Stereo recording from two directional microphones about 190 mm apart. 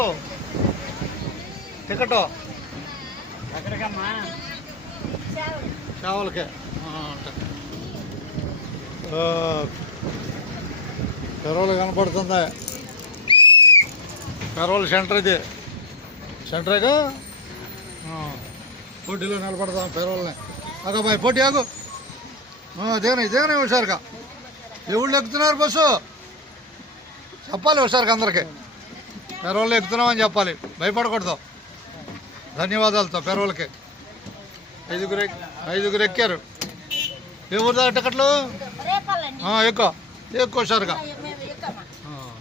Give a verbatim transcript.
Ticket ఎక్కడికమ్మా? సేవలకే. Payroll కనపడుతుంది. Payroll centre ఇది. సెంటరేగా పోటీలో నిలబడతాం పెరోల్ని. అదో బాయ్ పోటీ ఆగు. దేని ఇదేనా హుషారుగా? ఎవళ్ళు ఎక్కుతున్నారు బస్సు? చెప్పాలి హుషారుగా అందరికీ. పెరోళ్ళు ఎక్కుతున్నామని చెప్పాలి, భయపడకూడదు. ధన్యవాదాలతో పెరోల్కి. ఐదుగురు ఐదుగురు ఎక్కారు. ఏ ఊరు టికెట్లు? ఎక్కువ ఎక్కువ హుషారుగా.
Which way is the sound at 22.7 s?
20° right (ahead or behind).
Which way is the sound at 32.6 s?
5° left (ahead or behind).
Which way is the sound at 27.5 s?
25° right (ahead or behind).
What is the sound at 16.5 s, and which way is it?
Speech, 20° left (ahead or behind).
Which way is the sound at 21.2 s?
25° right (ahead or behind).